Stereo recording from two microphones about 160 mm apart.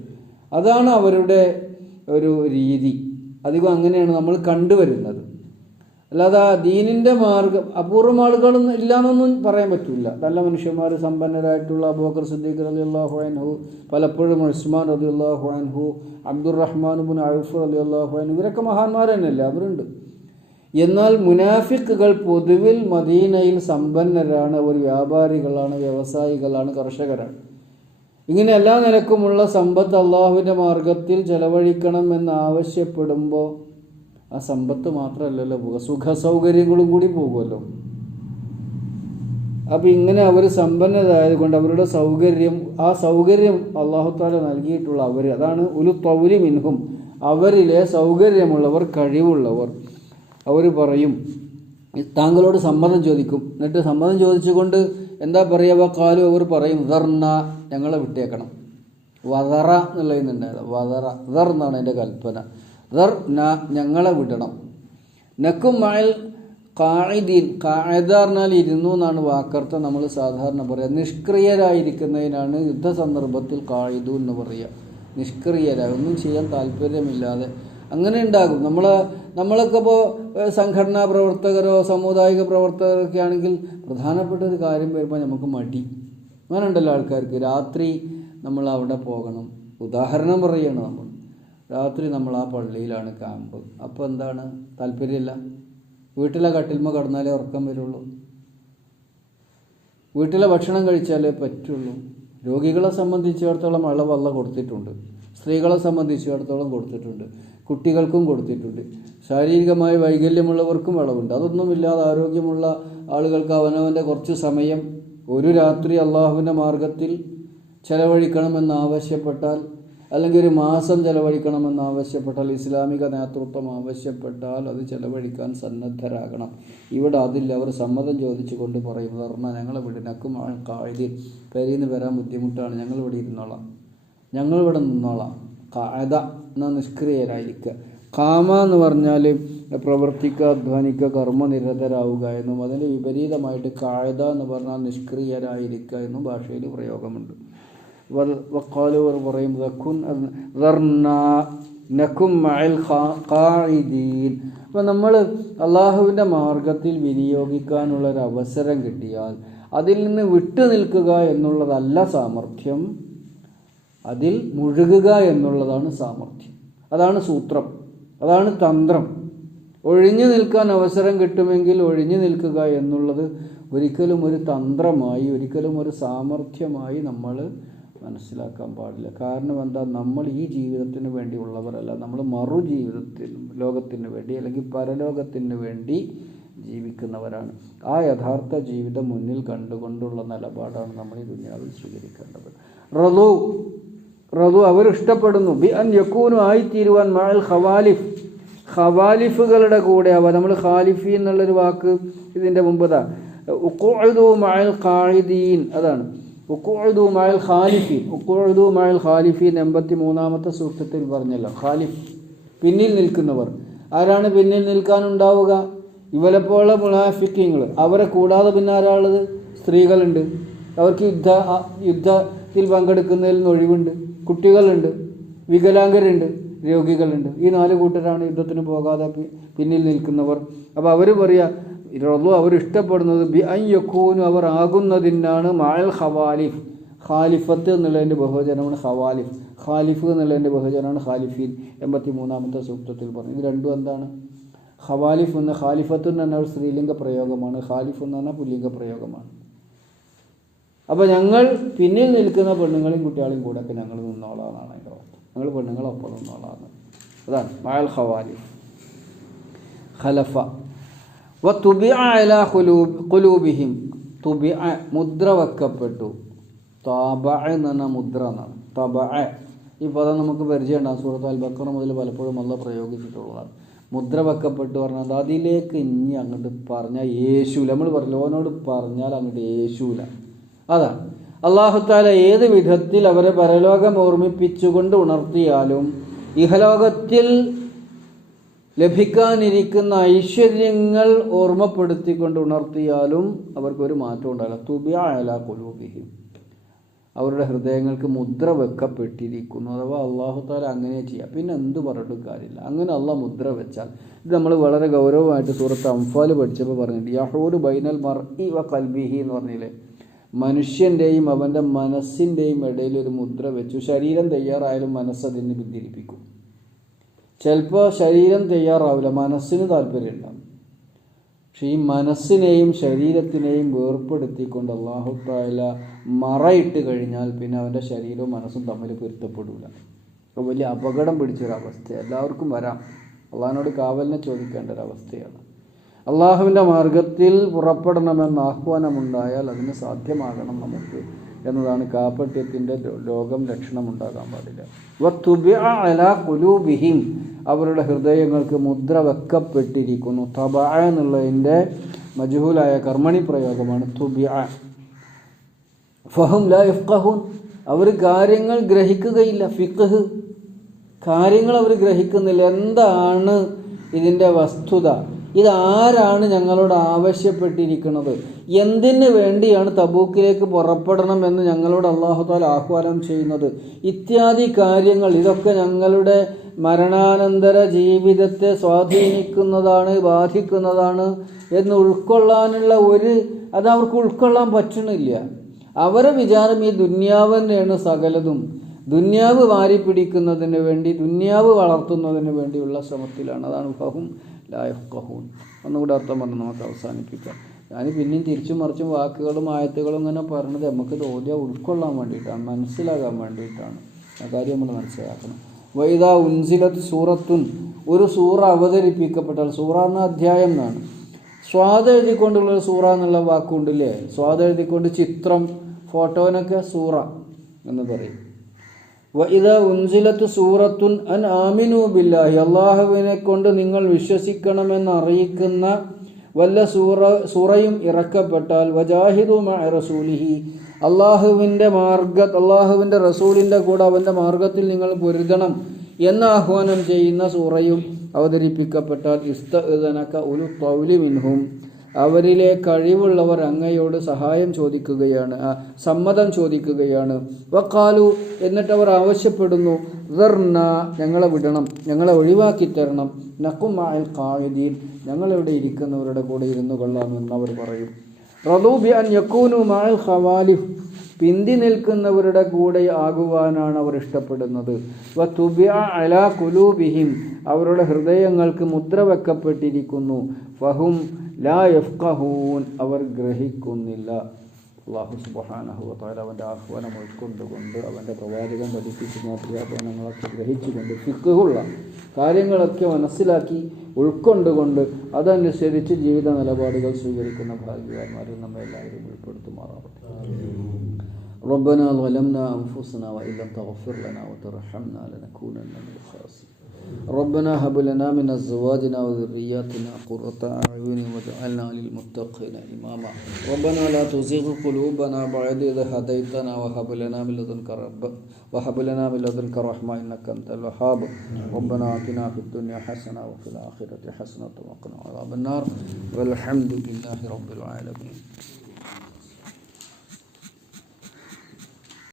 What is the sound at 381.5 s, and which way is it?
A man's voice, 30° right (ahead or behind).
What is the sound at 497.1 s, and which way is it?
A man's voice, 25° right (ahead or behind).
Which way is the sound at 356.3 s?
25° right (ahead or behind).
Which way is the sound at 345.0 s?
10° right (ahead or behind).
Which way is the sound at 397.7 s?
30° right (ahead or behind).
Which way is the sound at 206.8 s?
30° right (ahead or behind).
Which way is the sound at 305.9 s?
10° left (ahead or behind).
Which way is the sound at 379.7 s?
35° right (ahead or behind).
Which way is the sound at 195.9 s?
30° right (ahead or behind).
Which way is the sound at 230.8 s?
50° right (ahead or behind).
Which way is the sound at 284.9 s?
35° right (ahead or behind).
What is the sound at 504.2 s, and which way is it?
A man's voice, 45° right (ahead or behind).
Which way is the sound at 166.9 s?
35° right (ahead or behind).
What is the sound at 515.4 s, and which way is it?
A man's voice, 30° right (ahead or behind).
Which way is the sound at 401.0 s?
25° right (ahead or behind).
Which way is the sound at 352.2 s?
35° right (ahead or behind).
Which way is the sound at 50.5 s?
40° right (ahead or behind).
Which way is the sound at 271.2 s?
30° right (ahead or behind).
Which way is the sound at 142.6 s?
40° right (ahead or behind).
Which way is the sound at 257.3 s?
40° right (ahead or behind).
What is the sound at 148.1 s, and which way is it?
A man's voice, 55° right (ahead or behind).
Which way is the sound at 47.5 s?
35° right (ahead or behind).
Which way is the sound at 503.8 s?
70° right (ahead or behind).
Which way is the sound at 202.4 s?
45° right (ahead or behind).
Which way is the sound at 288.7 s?
35° right (ahead or behind).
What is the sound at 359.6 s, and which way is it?
Speech, 35° right (ahead or behind).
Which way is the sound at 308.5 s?
15° right (ahead or behind).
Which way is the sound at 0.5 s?
40° right (ahead or behind).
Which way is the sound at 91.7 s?
35° right (ahead or behind).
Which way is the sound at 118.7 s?
35° right (ahead or behind).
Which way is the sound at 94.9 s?
35° right (ahead or behind).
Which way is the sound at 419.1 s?
35° right (ahead or behind).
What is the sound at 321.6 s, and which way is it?
A man's voice, 30° right (ahead or behind).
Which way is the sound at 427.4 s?
30° right (ahead or behind).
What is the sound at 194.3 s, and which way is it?
A man's voice, 20° right (ahead or behind).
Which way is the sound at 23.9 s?
35° right (ahead or behind).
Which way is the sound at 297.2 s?
35° right (ahead or behind).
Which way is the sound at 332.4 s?
20° right (ahead or behind).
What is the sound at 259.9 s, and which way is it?
A man's voice, 30° right (ahead or behind).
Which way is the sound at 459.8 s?
35° right (ahead or behind).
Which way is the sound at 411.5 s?
30° right (ahead or behind).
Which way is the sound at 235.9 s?
45° right (ahead or behind).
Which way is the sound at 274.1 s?
35° right (ahead or behind).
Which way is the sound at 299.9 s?
35° right (ahead or behind).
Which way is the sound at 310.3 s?
30° right (ahead or behind).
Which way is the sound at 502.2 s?
40° right (ahead or behind).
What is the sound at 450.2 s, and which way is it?
A man's voice, 25° right (ahead or behind).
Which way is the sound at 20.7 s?
40° right (ahead or behind).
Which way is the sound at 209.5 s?
15° right (ahead or behind).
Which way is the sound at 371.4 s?
35° right (ahead or behind).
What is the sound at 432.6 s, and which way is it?
A man's voice, 30° right (ahead or behind).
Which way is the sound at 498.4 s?
25° right (ahead or behind).